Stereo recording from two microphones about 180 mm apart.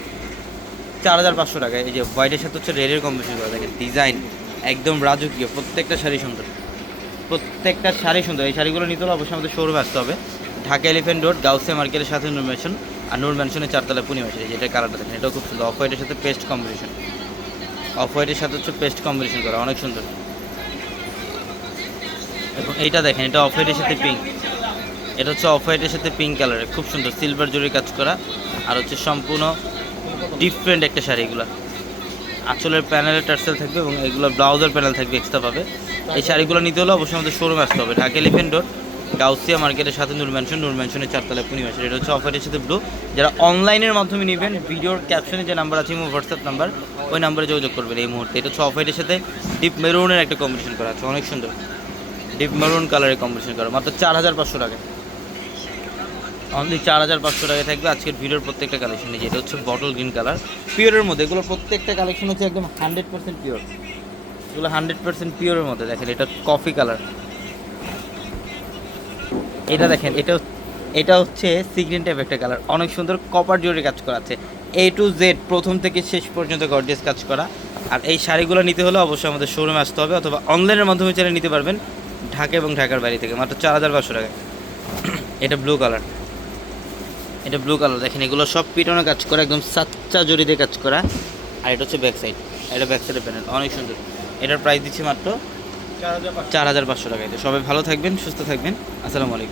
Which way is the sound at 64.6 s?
5° left (ahead or behind).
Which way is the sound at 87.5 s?
Centre (ahead or behind).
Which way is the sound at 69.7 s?
10° right (ahead or behind).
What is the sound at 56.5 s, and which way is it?
Speech, 5° left (ahead or behind).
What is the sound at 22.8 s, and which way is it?
A man's voice, centre (ahead or behind).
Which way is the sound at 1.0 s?
10° right (ahead or behind).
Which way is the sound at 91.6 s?
10° right (ahead or behind).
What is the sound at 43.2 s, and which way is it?
Speech, 5° left (ahead or behind).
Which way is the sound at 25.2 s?
Centre (ahead or behind).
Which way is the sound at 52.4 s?
Centre (ahead or behind).